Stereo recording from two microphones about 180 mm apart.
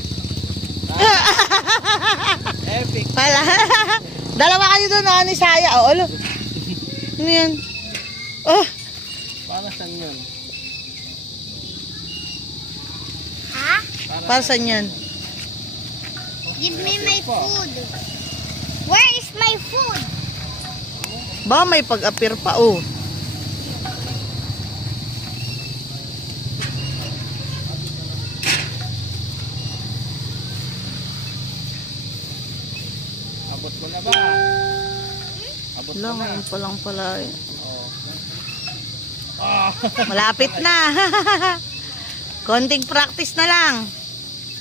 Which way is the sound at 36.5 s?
10° left (ahead or behind).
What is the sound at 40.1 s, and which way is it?
Speech, 5° left (ahead or behind).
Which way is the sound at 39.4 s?
60° right (ahead or behind).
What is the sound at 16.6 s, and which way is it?
A child's voice, 55° left (ahead or behind).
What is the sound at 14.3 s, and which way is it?
Speech, 5° left (ahead or behind).